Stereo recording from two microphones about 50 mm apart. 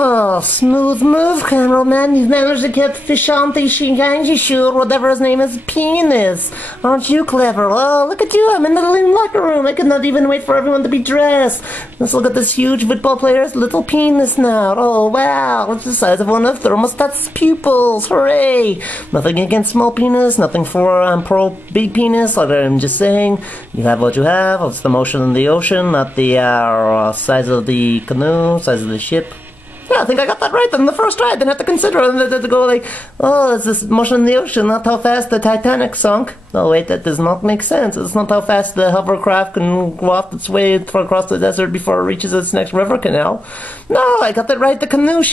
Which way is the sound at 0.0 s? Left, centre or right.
Left.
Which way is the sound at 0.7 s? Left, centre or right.
Left.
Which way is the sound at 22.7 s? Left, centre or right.
Left.